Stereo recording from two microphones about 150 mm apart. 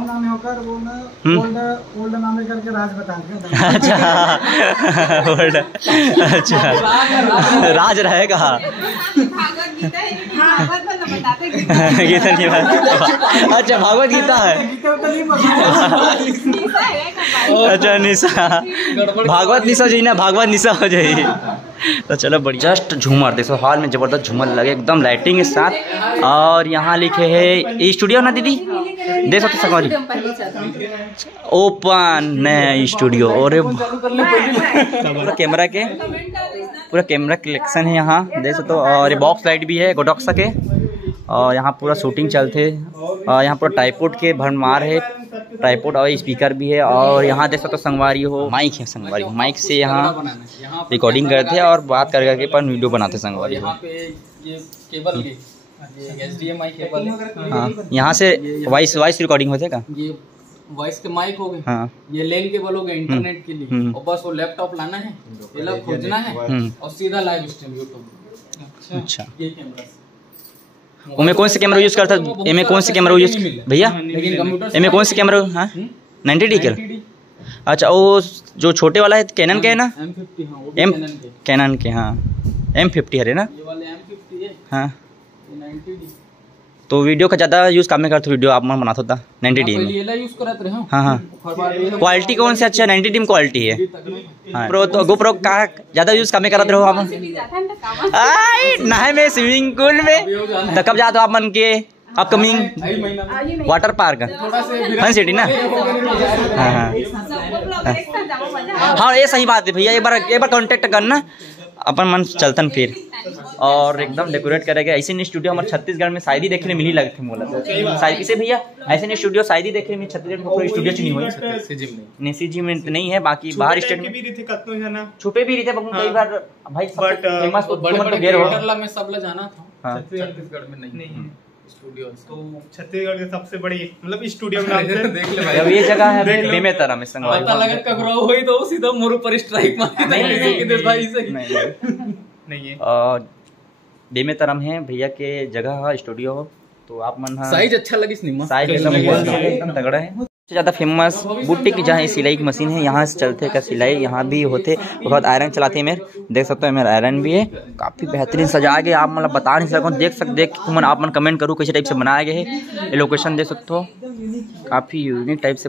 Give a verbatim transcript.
नाम होकर वो ना ओल्ड ओल्ड नामे करके राज बता दिया। अच्छा ओल्ड, अच्छा राज रहेगा। गीता नहीं बात, अच्छा भागवत गीता है। अच्छा निशा, भागवत निशा जी ना, भागवत निशा हो जाएगी तो चलो बढ़िया। जस्ट झूमर देखो, हॉल में जबरदस्त झूमर लगे एकदम लाइटिंग के साथ। और यहाँ लिखे है स्टूडियो ना दीदी, देख सकते सकवा जी ओपन नया स्टूडियो। और पूरा कैमरा के पूरा कैमरा कलेक्शन है यहाँ देख सकते हो। और ये बॉक्स लाइट भी है गोडॉक्सा के। और यहाँ पूरा शूटिंग चलते। और यहाँ पूरा ट्राइपॉड के भरमार है, ट्राइपॉड और स्पीकर भी है। और यहाँ देख सकते हो संगवारी हो माइक है, संगवारी हो माइक से यहाँ रिकॉर्डिंग करते हैं और बात कर करके पर वीडियो बनाते संगवारी हो। हाँ यहाँ से वॉइस वॉइस रिकॉर्डिंग होते का, ये वॉइस के माइक हो गए। हाँ ये लैन केबल हो गए इंटरनेट के लिए। और बस वो लैपटॉप लाना है, ये लोग खोजना है और सीधा लाइव स्ट्रीम यूट्यूब। अच्छा ये कैमरा में कौन से कैमरा यूज करता है? एम कौन से कैमरा यूज भैया? एम कौन से कैमरा? हाँ नाइन्टी डी के। अच्छा वो जो छोटे वाला है कैनन के है ना, एम कैनन के। हाँ एम फिफ्टी है ना। हाँ तो वीडियो का ज़्यादा यूज़ काम में करते, वीडियो आप मन बनाता होता नाइन्टी डी में। हाँ हाँ क्वालिटी कौन से अच्छा नाइन्टी डी में क्वालिटी है। हाँ प्रो तो गोप्रो का ज़्यादा यूज़ काम में कराते रहो आप? नहाए में स्विमिंग पूल में तो कब जाते हो आप मन के upcoming water park fun city ना? हाँ हाँ हाँ ये सही बात है भैया, एक बार एक बार कॉन्टेक्ट करना अपन मन चलतन फिर। और एकदम डेकोरेट करेगा। ऐसे नहीं स्टूडियो हमारे छत्तीसगढ़ में शायद ही देखने मिली लगती बोला शायद इसे भैया। ऐसे नहीं स्टूडियो शायद ही देखने में छत्तीसगढ़ में कोई स्टूडियो नहीं हुई। नहीं सीजी में नहीं है, बाकी बाहर स्टेट में छुपे भी रहते कई बार भाई। फेमस तो केरला में सब लोग जाना था, छत्तीसगढ़ में नहीं स्टूडियो। तो छत्तीसगढ़ के सबसे बड़ी मतलब स्टूडियो में देख ले भाई, अब ये जगह है बेमेतरा में संगवारी। पता लगा कगराव होई तो सीधा मोरू पर स्ट्राइक मार नहीं कि दे भाई से नहीं है। और बेमेतरा में है भैया के जगह है स्टूडियो। तो आप मन साइज अच्छा लगी, साइज एकदम तगड़ा है। ज़्यादा फेमस बुटीक की जहाँ सिलाई की मशीन है, यहाँ से चलते का सिलाई यहाँ भी होते। बहुत आयरन चलाते हैं मेरे, देख सकते हो मेरा आयरन भी है काफ़ी बेहतरीन सजा के। आप मतलब बता नहीं सकते, देख सकते देख मन आप मन कमेंट करूँ कैसे टाइप से बनाया गया है। ये लोकेशन देख सकते हो, काफ़ी यूनिक टाइप से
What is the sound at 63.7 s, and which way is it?
Speech, 15° left (ahead or behind).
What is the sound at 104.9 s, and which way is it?
A man's voice, 15° left (ahead or behind).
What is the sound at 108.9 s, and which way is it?
A man's voice, 10° left (ahead or behind).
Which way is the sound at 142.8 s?
10° left (ahead or behind).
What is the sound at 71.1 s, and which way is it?
Speech, 5° left (ahead or behind).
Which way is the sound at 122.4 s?
Centre (ahead or behind).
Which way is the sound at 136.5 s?
10° left (ahead or behind).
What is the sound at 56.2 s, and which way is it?
A man's voice, 40° left (ahead or behind).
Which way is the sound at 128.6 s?
60° right (ahead or behind).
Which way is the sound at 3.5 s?
5° left (ahead or behind).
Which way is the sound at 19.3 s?
15° right (ahead or behind).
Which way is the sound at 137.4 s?
55° right (ahead or behind).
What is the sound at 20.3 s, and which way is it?
Speech, centre (ahead or behind).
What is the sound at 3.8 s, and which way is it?
Speech, 15° left (ahead or behind).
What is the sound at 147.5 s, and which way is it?
Speech, 90° right.